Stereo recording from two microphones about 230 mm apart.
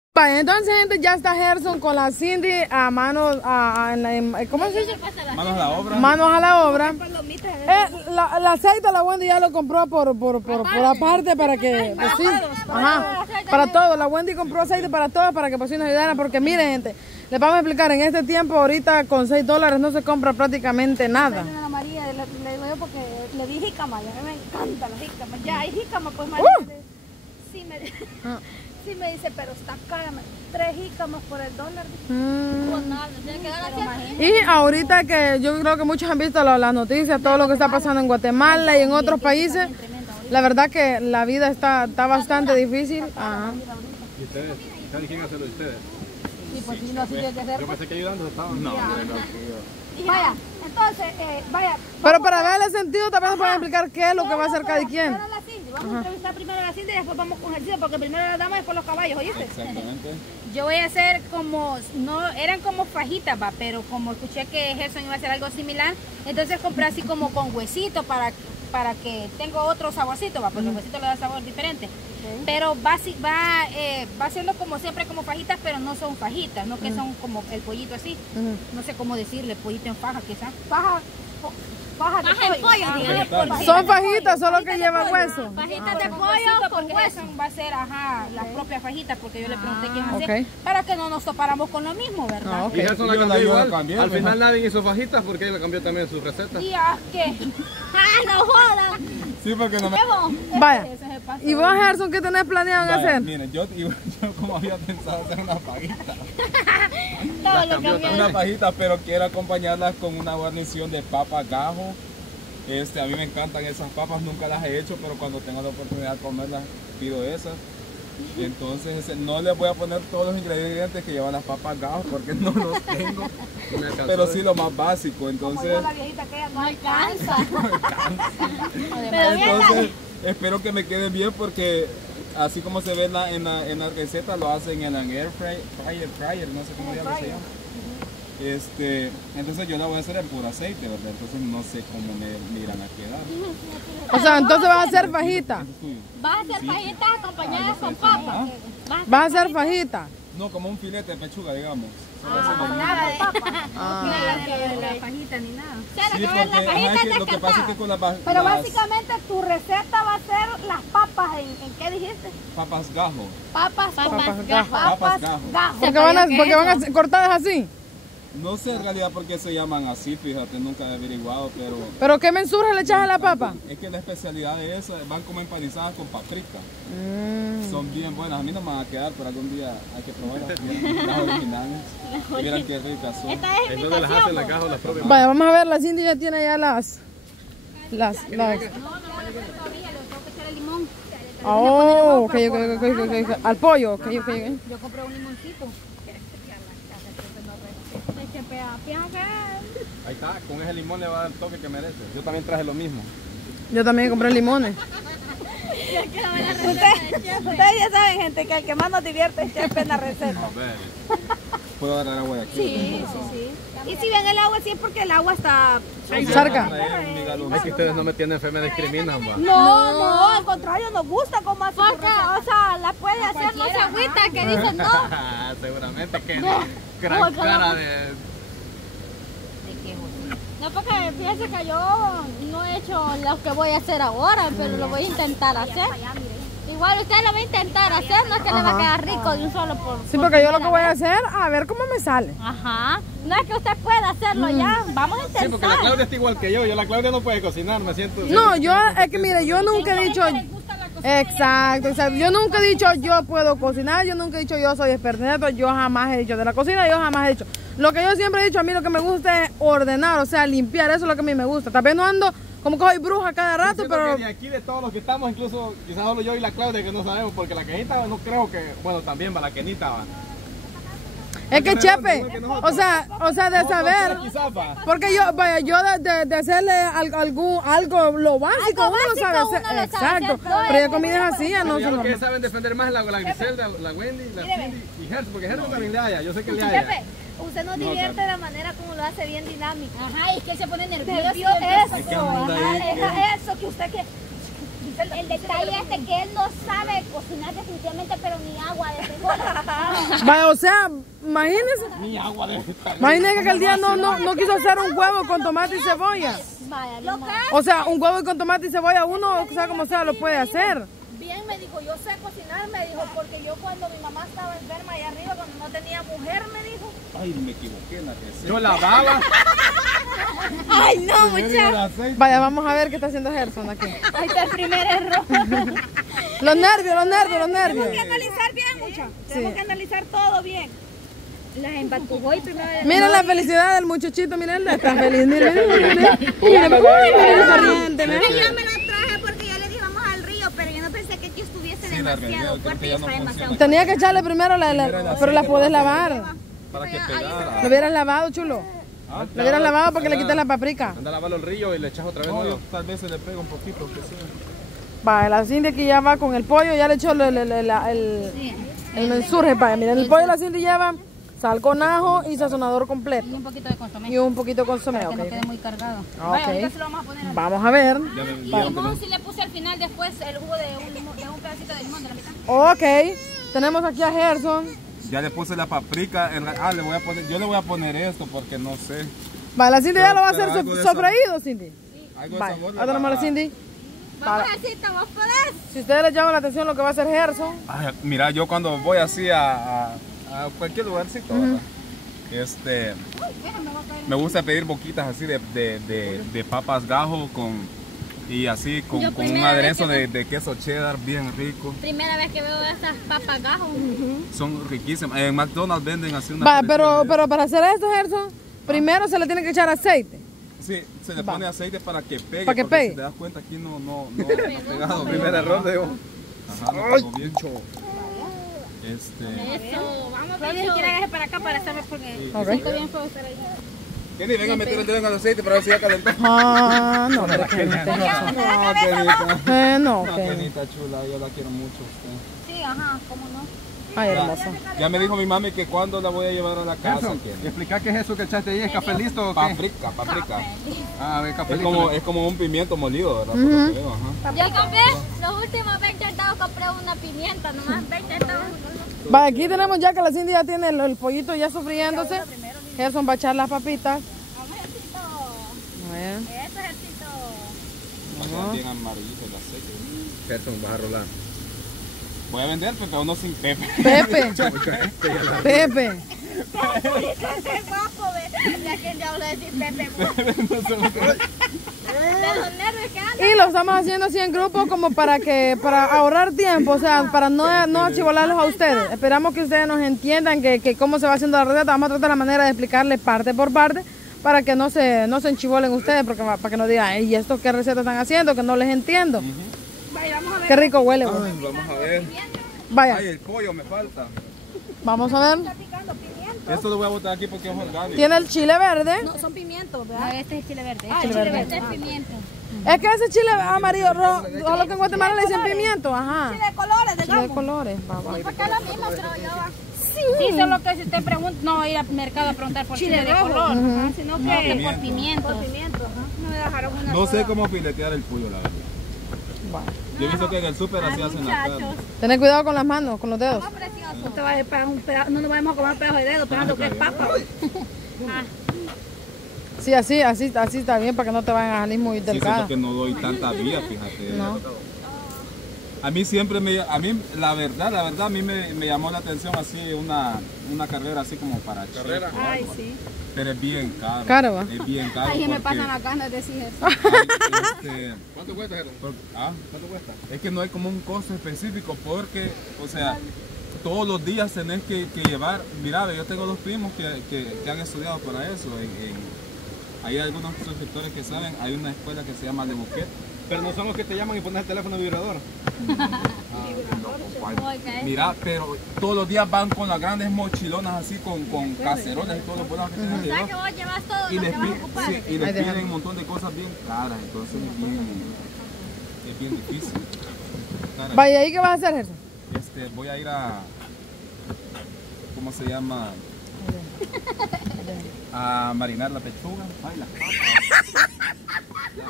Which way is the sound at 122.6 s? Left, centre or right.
Centre.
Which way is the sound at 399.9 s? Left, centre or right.
Centre.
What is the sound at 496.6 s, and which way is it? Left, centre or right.
Speech, centre.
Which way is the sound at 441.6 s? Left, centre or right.
Right.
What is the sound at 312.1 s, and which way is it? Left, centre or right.
Speech, centre.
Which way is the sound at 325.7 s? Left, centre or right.
Left.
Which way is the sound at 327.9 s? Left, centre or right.
Left.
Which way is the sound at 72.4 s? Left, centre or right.
Centre.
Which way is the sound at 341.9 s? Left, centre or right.
Left.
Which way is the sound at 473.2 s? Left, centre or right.
Centre.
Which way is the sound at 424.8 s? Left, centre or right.
Left.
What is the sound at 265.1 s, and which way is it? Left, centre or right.
A man's voice, right.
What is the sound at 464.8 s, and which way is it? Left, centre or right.
Honk, centre.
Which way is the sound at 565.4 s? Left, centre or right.
Centre.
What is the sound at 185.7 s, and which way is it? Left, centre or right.
Speech, centre.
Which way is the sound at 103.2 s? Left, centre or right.
Right.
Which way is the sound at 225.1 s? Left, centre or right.
Right.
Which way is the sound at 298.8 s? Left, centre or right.
Centre.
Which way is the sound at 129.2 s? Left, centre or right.
Left.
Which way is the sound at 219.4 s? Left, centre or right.
Left.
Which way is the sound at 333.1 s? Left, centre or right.
Centre.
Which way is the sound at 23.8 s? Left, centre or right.
Centre.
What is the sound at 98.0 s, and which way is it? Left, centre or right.
Speech, left.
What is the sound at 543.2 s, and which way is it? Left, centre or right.
A man's voice, centre.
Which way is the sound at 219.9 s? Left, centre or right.
Left.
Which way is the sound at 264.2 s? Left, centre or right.
Right.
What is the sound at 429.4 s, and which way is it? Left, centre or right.
Speech, centre.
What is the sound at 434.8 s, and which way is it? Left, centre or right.
A man's voice, right.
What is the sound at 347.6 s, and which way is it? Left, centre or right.
Speech, centre.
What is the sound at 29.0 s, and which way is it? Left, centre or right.
Speech, centre.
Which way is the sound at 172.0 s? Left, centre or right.
Centre.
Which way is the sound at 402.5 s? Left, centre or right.
Right.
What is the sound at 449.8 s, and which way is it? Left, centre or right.
Speech, centre.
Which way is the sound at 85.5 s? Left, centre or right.
Left.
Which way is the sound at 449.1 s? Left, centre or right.
Centre.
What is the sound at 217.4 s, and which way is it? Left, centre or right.
Speech, right.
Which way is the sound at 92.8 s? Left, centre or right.
Right.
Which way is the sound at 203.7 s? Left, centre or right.
Centre.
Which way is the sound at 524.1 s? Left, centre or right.
Left.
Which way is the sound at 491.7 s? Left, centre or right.
Left.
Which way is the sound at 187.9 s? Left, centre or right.
Centre.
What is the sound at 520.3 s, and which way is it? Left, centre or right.
Speech, right.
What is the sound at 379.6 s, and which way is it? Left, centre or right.
Speech, centre.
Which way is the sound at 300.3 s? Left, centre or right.
Centre.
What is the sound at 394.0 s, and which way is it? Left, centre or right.
Speech, centre.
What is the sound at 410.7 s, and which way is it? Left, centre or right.
Speech, centre.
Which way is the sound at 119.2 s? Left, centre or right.
Right.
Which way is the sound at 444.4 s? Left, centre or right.
Left.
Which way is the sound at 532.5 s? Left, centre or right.
Right.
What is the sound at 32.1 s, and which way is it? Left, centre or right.
Speech, centre.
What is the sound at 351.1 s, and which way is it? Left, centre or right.
A man's voice, right.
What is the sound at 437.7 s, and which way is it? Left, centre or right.
Speech, centre.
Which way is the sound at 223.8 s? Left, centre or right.
Left.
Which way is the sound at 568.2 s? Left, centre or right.
Centre.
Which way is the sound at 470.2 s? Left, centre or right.
Right.